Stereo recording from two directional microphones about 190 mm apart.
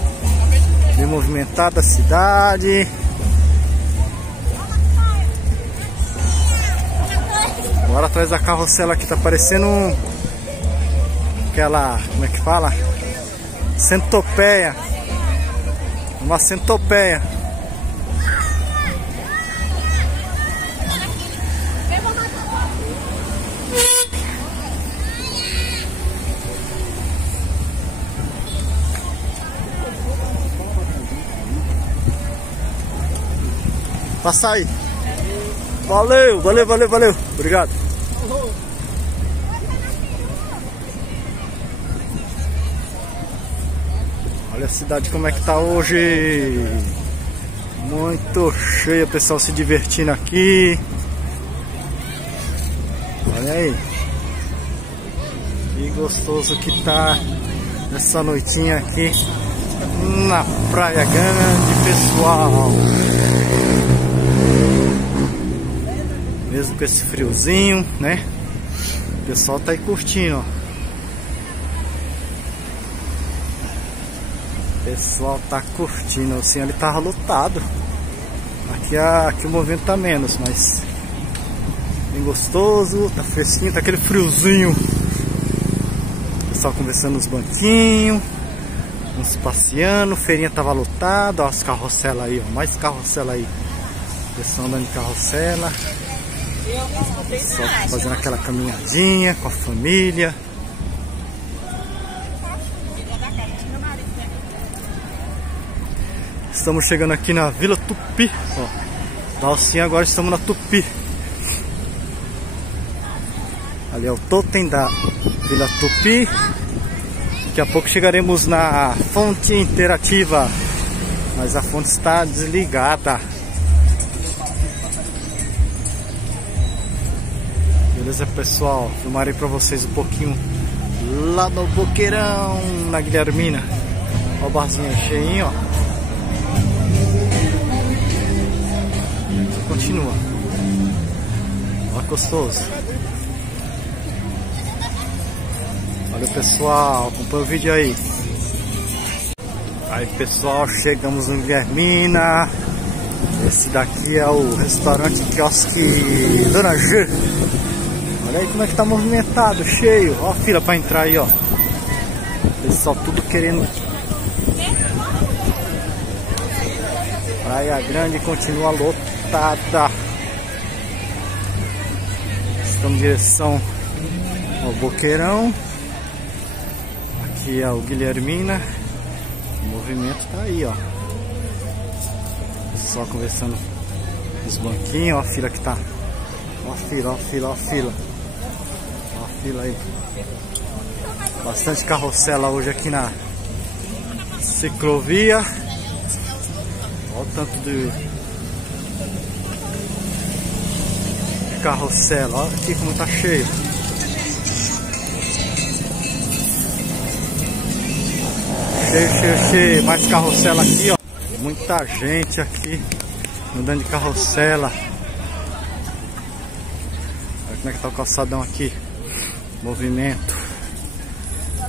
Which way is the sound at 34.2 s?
20° left (ahead or behind).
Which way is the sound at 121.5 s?
15° left (ahead or behind).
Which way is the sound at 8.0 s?
10° left (ahead or behind).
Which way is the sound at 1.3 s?
10° left (ahead or behind).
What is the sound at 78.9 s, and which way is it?
Speech, 10° left (ahead or behind).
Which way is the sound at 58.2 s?
15° left (ahead or behind).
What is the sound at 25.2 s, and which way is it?
Music, 55° left (ahead or behind).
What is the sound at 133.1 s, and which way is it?
Speech, 5° left (ahead or behind).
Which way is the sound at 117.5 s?
10° left (ahead or behind).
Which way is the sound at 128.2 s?
5° left (ahead or behind).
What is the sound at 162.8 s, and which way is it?
Speech, 15° left (ahead or behind).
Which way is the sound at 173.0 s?
10° left (ahead or behind).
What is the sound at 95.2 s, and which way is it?
Speech, 10° left (ahead or behind).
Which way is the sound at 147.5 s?
5° left (ahead or behind).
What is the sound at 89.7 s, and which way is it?
Speech, 10° left (ahead or behind).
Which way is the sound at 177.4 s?
10° left (ahead or behind).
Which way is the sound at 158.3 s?
15° left (ahead or behind).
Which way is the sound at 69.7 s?
5° left (ahead or behind).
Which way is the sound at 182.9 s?
10° left (ahead or behind).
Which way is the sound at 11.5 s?
10° left (ahead or behind).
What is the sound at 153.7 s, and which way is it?
Speech, 15° left (ahead or behind).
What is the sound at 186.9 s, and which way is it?
Speech, 15° left (ahead or behind).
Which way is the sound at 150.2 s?
10° left (ahead or behind).